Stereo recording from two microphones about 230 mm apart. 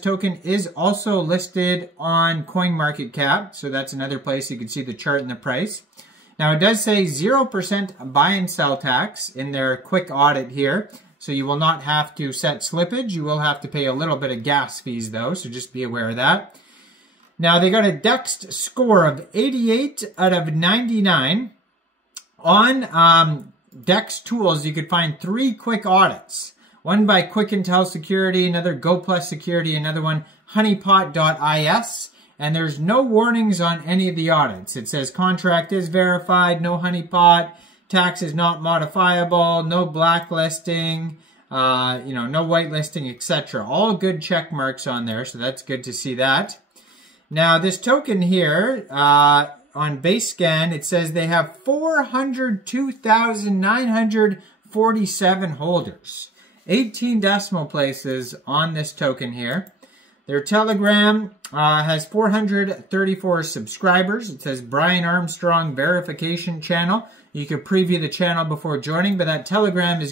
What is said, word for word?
token is also listed on CoinMarketCap, so that's another place you can see the chart and the price. Now it does say zero percent buy and sell tax in their quick audit here, so you will not have to set slippage. You will have to pay a little bit of gas fees though, so just be aware of that. Now they got a DEX score of eighty-eight out of ninety-nine. On um, DEX tools, you could find three quick audits. One by Quick Intel Security, another GoPlus Security, another one honeypot dot I S. And there's no warnings on any of the audits. It says contract is verified, no honeypot, tax is not modifiable, no blacklisting, uh, you know, no whitelisting, et cetera. All good check marks on there, so that's good to see that. Now this token here, uh, on BaseScan, it says they have four hundred two thousand nine hundred forty-seven holders. eighteen decimal places on this token here. Their Telegram uh, has four hundred thirty-four subscribers. It says Brian Armstrong Verification Channel. You can preview the channel before joining, but that Telegram is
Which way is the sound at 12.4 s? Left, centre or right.
Centre.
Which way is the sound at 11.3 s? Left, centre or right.
Centre.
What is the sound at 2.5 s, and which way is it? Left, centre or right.
Speech, centre.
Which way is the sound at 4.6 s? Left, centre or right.
Centre.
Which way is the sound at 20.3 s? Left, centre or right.
Centre.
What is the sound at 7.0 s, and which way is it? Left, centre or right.
Speech, centre.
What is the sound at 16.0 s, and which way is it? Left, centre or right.
Speech, centre.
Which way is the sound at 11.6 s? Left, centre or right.
Centre.